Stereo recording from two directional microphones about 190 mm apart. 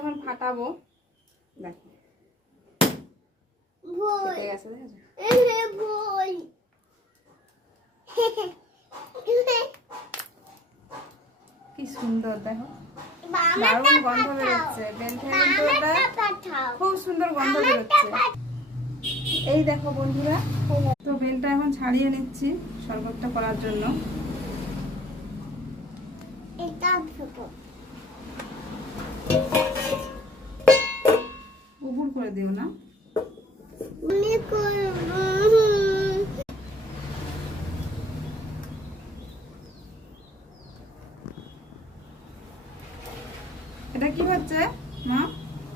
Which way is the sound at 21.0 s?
60° right (ahead or behind).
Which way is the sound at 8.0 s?
10° right (ahead or behind).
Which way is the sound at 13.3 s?
5° left (ahead or behind).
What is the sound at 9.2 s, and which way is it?
Speech, 15° right (ahead or behind).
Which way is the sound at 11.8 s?
20° right (ahead or behind).